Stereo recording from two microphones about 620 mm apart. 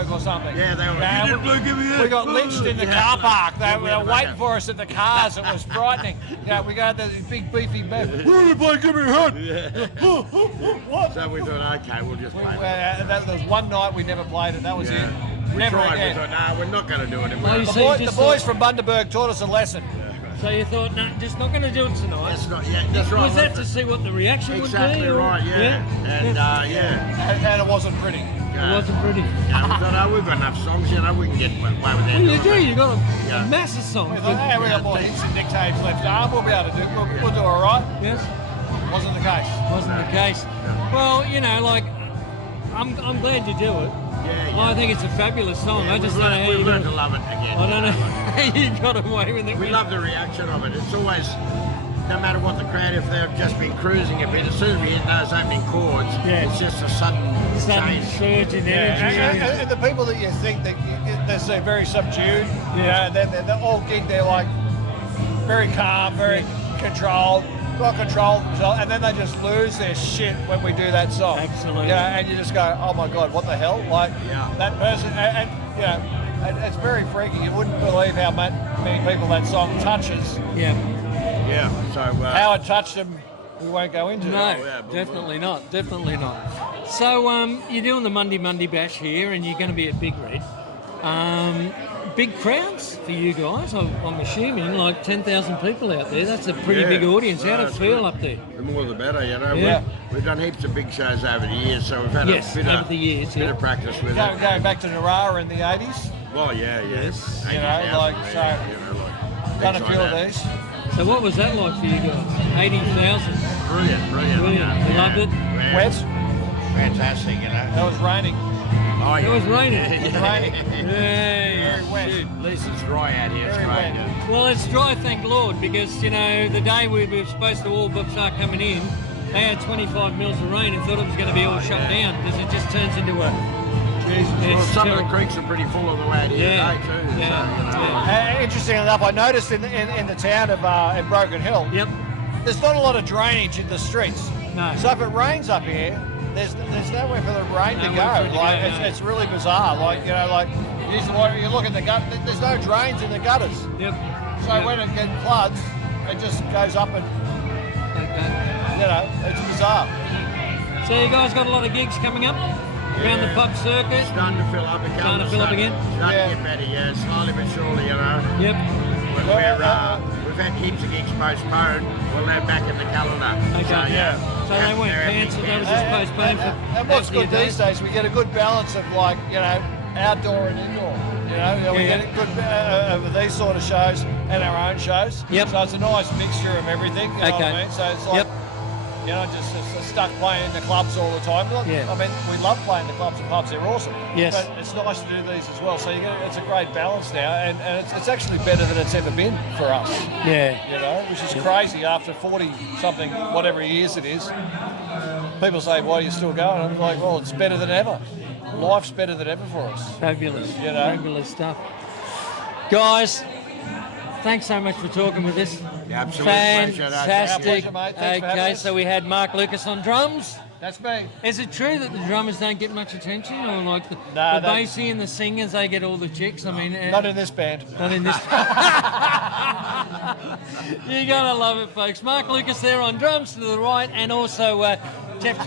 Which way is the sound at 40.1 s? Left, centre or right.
Left.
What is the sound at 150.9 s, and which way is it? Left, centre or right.
Speech, right.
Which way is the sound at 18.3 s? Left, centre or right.
Right.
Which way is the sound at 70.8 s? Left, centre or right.
Right.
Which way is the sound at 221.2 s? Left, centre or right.
Left.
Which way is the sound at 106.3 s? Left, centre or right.
Right.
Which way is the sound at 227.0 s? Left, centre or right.
Right.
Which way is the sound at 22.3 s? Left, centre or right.
Right.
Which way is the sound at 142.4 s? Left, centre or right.
Right.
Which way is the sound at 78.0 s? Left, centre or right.
Right.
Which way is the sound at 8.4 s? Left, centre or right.
Right.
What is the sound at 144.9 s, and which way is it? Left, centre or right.
Speech, right.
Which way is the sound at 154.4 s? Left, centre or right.
Right.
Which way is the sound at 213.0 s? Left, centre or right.
Left.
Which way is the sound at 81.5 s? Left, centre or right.
Right.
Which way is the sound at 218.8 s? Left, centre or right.
Left.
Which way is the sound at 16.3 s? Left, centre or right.
Centre.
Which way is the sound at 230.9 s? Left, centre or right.
Left.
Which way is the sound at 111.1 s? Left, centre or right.
Left.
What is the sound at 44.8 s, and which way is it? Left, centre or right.
Speech, left.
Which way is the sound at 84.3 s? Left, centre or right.
Left.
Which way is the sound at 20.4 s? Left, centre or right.
Left.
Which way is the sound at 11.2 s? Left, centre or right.
Right.